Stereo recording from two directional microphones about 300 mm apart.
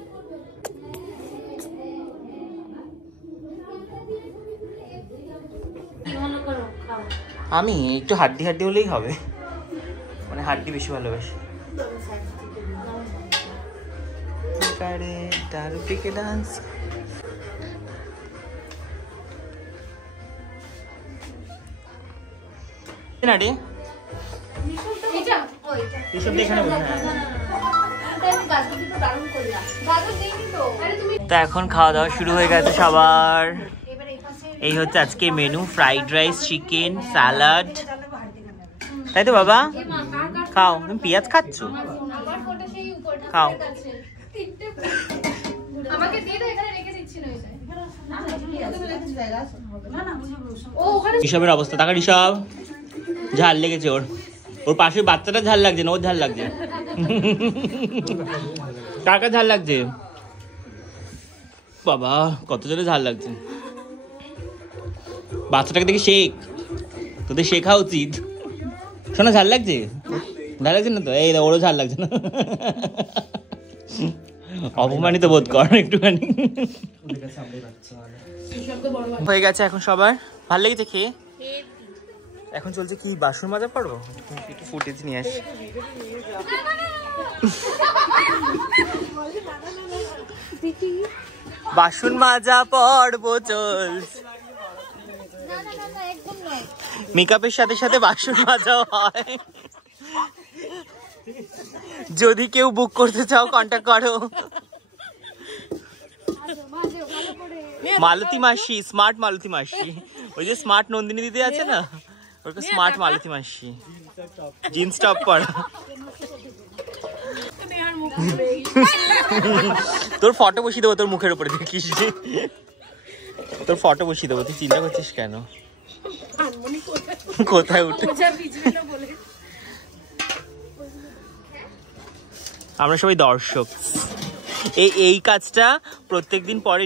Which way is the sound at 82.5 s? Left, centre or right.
Centre.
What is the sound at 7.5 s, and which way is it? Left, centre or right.
Speech, centre.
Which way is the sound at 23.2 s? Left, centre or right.
Centre.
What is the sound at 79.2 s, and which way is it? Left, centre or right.
Speech, centre.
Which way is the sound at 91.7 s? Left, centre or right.
Centre.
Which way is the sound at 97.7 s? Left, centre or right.
Centre.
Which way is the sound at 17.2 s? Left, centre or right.
Centre.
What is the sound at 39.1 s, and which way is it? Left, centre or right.
Speech, centre.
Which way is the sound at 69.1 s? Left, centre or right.
Centre.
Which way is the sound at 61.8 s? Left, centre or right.
Centre.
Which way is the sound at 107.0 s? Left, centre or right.
Centre.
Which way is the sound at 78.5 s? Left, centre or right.
Centre.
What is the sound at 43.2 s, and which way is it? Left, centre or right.
A woman's voice, centre.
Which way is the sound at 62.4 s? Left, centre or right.
Centre.